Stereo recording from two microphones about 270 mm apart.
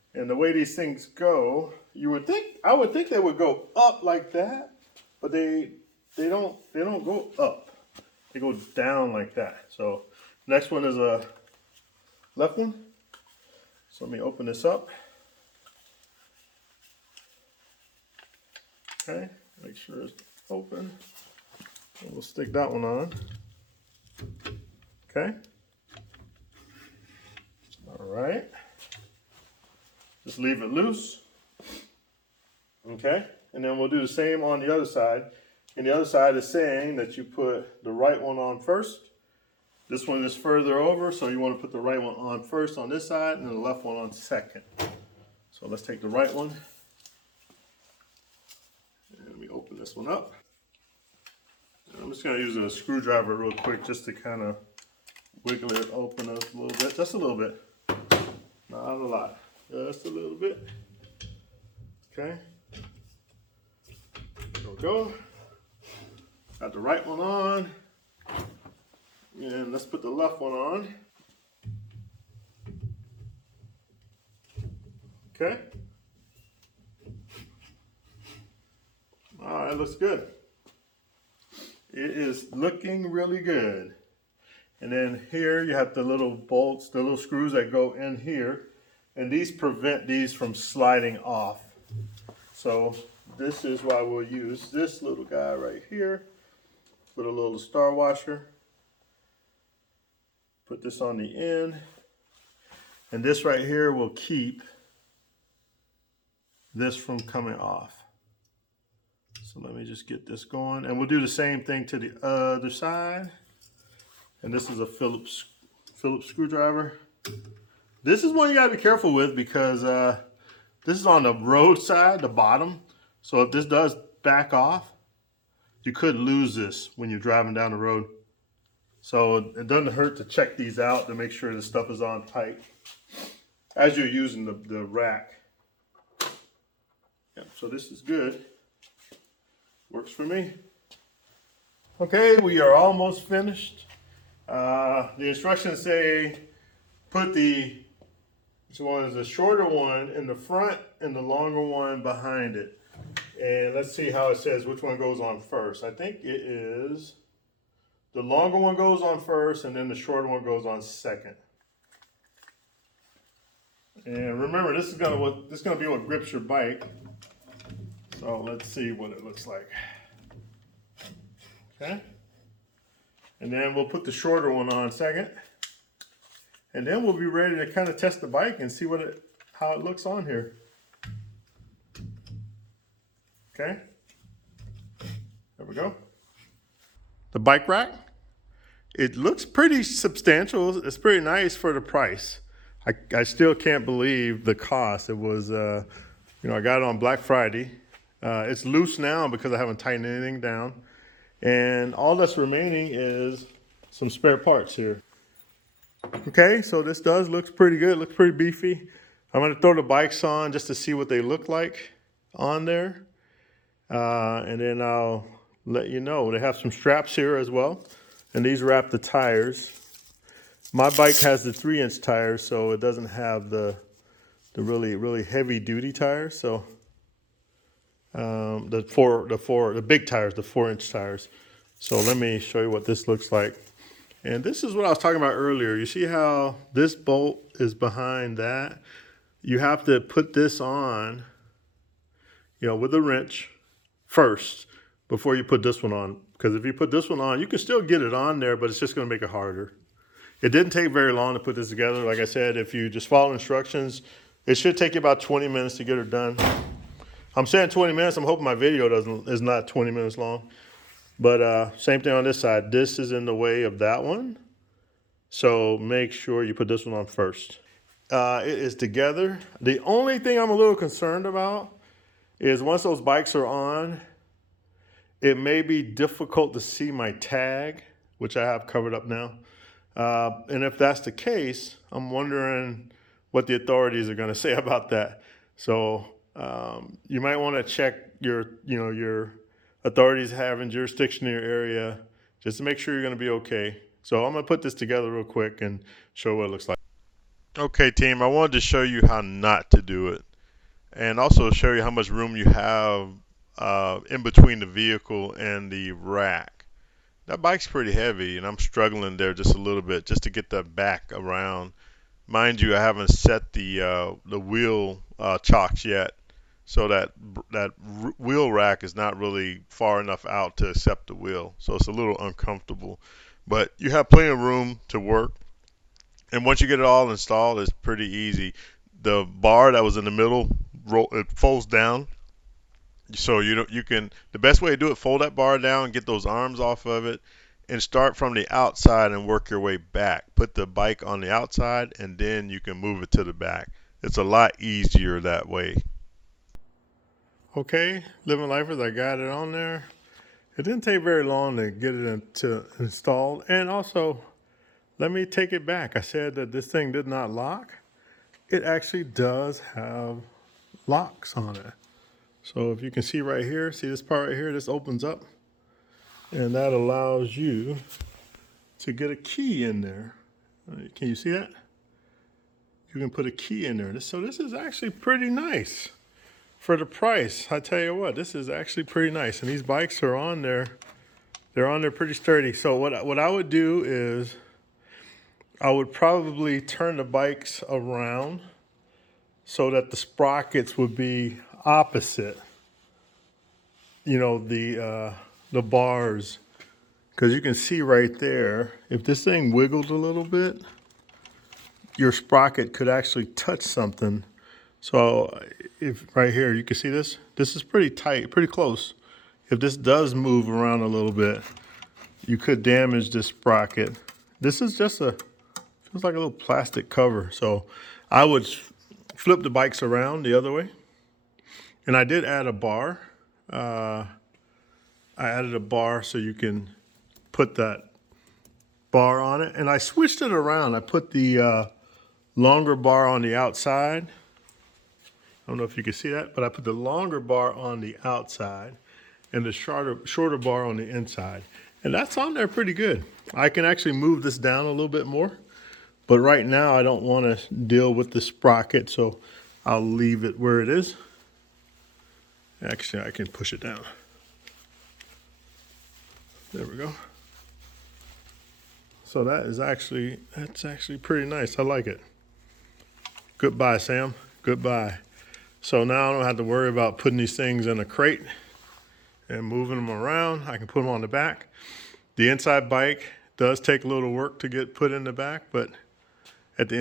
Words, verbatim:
And the way these things go, you would think, I would think they would go up like that, but they they don't they don't go up. They go down like that. So next one is a left one. So let me open this up. Okay, make sure it's open. And we'll stick that one on. Okay. All right. Just leave it loose. Okay. And then we'll do the same on the other side. And the other side is saying that you put the right one on first. This one is further over, so you want to put the right one on first on this side and then the left one on second. So let's take the right one. And let me open this one up. And I'm just going to use a screwdriver real quick just to kind of wiggle it open a little bit. Just a little bit. Not a lot. Just a little bit. Okay. There we go. Got the right one on. And let's put the left one on. Okay. All right, looks good. It is looking really good. And then here you have the little bolts, the little screws that go in here. And these prevent these from sliding off. So this is why we'll use this little guy right here. Put a little star washer. Put this on the end. And this right here will keep this from coming off. So let me just get this going. And we'll do the same thing to the other side. And this is a Phillips, Phillips screwdriver. This is one you gotta be careful with because uh, this is on the road side, the bottom. So if this does back off, you could lose this when you're driving down the road. So it doesn't hurt to check these out to make sure the stuff is on tight as you're using the, the rack. Yep, so this is good. Works for me. Okay, we are almost finished. Uh, the instructions say put the which one is the shorter one in the front and the longer one behind it. And let's see how it says which one goes on first. I think it is the longer one goes on first and then the shorter one goes on second. And remember, this is gonna what this is gonna be what grips your bike. So let's see what it looks like. Okay. And then we'll put the shorter one on second. And then we'll be ready to kind of test the bike and see what it how it looks on here. Okay. There we go. The bike rack. It looks pretty substantial. It's pretty nice for the price. I, I still can't believe the cost. It was, uh, you know, I got it on Black Friday. Uh, it's loose now because I haven't tightened anything down. And all that's remaining is some spare parts here. Okay, so this does look pretty good. It looks pretty beefy. I'm going to throw the bikes on just to see what they look like on there. Uh, and then I'll let you know. They have some straps here as well. And these wrap the tires. My bike has the three inch tires, so it doesn't have the, the really, really heavy duty tires. So um, the four, the four, the big tires, the four inch tires. So let me show you what this looks like. And this is what I was talking about earlier. You see how this bolt is behind that? You have to put this on you know, with a wrench first before you put this one on. Because if you put this one on, you can still get it on there, but it's just going to make it harder. It didn't take very long to put this together. Like I said, if you just follow instructions, it should take you about twenty minutes to get it done. I'm saying twenty minutes. I'm hoping my video doesn't is not twenty minutes long. But uh, same thing on this side. This is in the way of that one. So make sure you put this one on first. Uh, it is together. The only thing I'm a little concerned about is once those bikes are on, it may be difficult to see my tag, which I have covered up now. Uh, and if that's the case, I'm wondering what the authorities are going to say about that. So um, you might want to check your, you know, your authorities having jurisdiction in your area just to make sure you're going to be okay. So I'm going to put this together real quick and show what it looks like. Okay, team, I wanted to show you how not to do it and also show you how much room you have uh, in between the vehicle and the rack. That bike's pretty heavy, and I'm struggling there just a little bit just to get the back around. Mind you, I haven't set the uh, the wheel uh, chocks yet, so that that wheel rack is not really far enough out to accept the wheel, so it's a little uncomfortable. But you have plenty of room to work, and once you get it all installed, it's pretty easy. The bar that was in the middle, roll, it folds down. So you don't, you can, the best way to do it, fold that bar down, get those arms off of it, and start from the outside and work your way back. Put the bike on the outside, and then you can move it to the back. It's a lot easier that way. Okay, Living Lifers, I got it on there. It didn't take very long to get it into installed. And also, let me take it back. I said that this thing did not lock. It actually does have locks on it. So if you can see right here, see this part right here, this opens up, and that allows you to get a key in there. Can you see that? You can put a key in there. So this is actually pretty nice for the price. I tell you what, this is actually pretty nice. And these bikes are on there. They're on there pretty sturdy. So what, what I would do is I would probably turn the bikes around so that the sprockets would be opposite, you know, the uh, the bars, because you can see right there, if this thing wiggled a little bit, your sprocket could actually touch something. So if right here, you can see this, this is pretty tight, pretty close. If this does move around a little bit, you could damage this sprocket. This is just a, feels like a little plastic cover. So I would flip the bikes around the other way. And I did add a bar. Uh, I added a bar so you can put that bar on it. And I switched it around. I put the uh, longer bar on the outside. I don't know if you can see that, but I put the longer bar on the outside and the shorter, shorter bar on the inside. And that's on there pretty good. I can actually move this down a little bit more. But right now I don't want to deal with the sprocket, so I'll leave it where it is. Actually, I can push it down. There we go. So that is actually, that's actually pretty nice. I like it. Goodbye, Sam. Goodbye. So now I don't have to worry about putting these things in a crate and moving them around. I can put them on the back. The inside bike does take a little work to get put in the back, but at the end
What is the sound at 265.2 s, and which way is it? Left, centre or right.
A man's voice, centre.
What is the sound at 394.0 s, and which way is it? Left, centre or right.
Speech, centre.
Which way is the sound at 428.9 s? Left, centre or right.
Centre.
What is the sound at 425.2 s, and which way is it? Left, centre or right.
Speech, centre.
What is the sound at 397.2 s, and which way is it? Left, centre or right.
Speech, centre.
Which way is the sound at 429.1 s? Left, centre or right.
Centre.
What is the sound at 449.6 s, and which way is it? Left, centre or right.
Speech, centre.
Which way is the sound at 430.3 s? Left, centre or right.
Centre.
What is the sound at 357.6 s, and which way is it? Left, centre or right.
Speech, centre.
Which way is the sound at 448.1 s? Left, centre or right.
Centre.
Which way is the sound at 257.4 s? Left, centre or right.
Centre.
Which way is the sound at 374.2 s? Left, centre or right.
Centre.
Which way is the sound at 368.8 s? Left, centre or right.
Centre.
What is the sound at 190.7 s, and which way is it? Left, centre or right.
A man's voice, centre.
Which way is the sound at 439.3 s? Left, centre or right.
Centre.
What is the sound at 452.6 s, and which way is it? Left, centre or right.
Speech, centre.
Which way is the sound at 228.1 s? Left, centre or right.
Centre.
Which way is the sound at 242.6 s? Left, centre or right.
Centre.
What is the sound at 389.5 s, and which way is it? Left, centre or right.
A man's voice, centre.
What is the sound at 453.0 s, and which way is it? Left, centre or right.
Speech, centre.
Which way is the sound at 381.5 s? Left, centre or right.
Centre.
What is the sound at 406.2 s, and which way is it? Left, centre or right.
Speech, centre.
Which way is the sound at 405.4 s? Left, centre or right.
Centre.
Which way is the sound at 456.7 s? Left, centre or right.
Centre.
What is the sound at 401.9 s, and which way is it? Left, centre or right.
Speech, centre.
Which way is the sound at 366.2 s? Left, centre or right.
Centre.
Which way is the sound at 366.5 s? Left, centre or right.
Centre.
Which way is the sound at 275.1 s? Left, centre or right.
Centre.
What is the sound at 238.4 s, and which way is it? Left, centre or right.
A man's voice, centre.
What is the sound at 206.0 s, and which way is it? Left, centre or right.
A man's voice, centre.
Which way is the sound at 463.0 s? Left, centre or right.
Centre.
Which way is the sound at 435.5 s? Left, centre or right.
Centre.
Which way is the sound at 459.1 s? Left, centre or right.
Centre.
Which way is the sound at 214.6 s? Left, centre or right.
Centre.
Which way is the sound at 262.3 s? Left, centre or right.
Centre.